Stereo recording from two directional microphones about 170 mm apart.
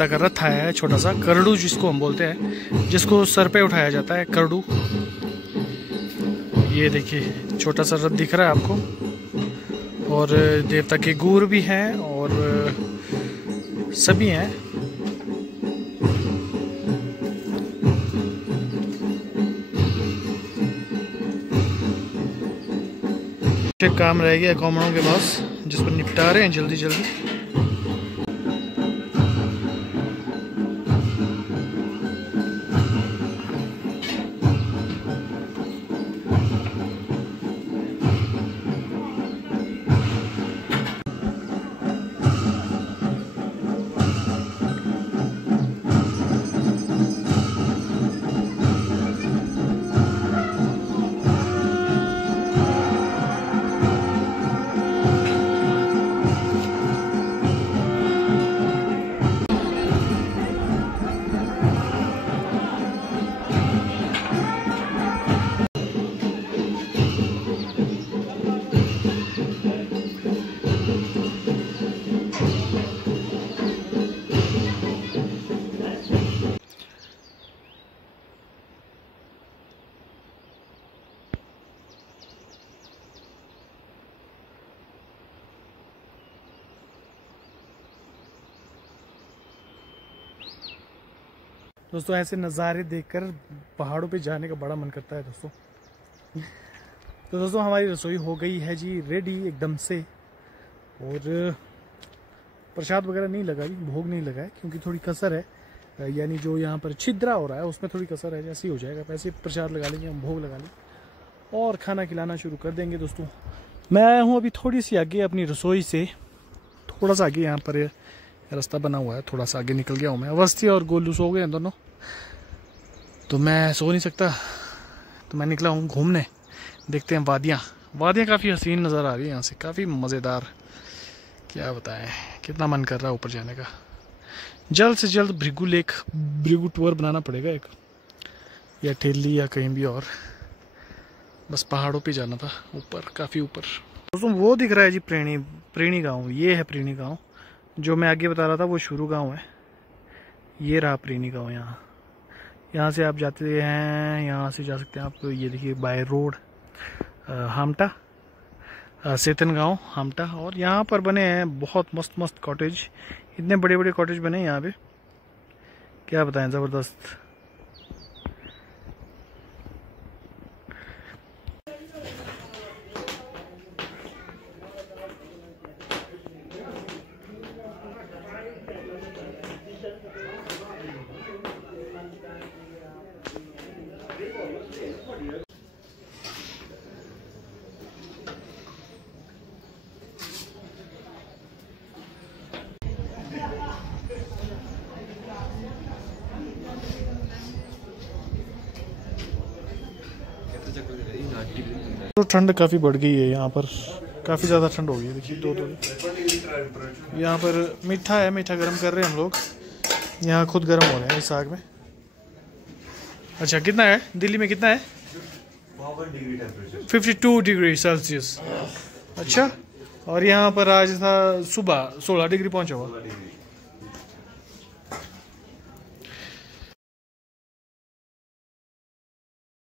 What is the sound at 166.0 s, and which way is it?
Speech, 10° right (ahead or behind).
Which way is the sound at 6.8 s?
5° right (ahead or behind).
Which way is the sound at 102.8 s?
25° right (ahead or behind).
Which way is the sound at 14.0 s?
5° right (ahead or behind).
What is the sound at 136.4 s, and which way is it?
Speech, 45° right (ahead or behind).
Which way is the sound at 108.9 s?
20° right (ahead or behind).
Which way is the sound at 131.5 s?
5° right (ahead or behind).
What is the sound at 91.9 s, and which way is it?
Speech, 25° right (ahead or behind).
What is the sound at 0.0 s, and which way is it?
Speech, 10° right (ahead or behind).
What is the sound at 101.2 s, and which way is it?
Speech, 25° right (ahead or behind).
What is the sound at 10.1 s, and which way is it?
Speech, 5° right (ahead or behind).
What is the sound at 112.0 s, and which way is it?
Speech, 20° right (ahead or behind).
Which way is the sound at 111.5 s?
30° right (ahead or behind).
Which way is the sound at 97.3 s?
25° right (ahead or behind).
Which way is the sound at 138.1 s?
30° right (ahead or behind).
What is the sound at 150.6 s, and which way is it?
Speech, 10° right (ahead or behind).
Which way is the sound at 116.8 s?
15° right (ahead or behind).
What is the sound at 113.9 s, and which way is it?
Speech, 15° right (ahead or behind).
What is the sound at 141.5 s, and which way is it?
Speech, 10° right (ahead or behind).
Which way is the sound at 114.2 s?
Centre (ahead or behind).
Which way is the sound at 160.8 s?
10° right (ahead or behind).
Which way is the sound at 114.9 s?
Centre (ahead or behind).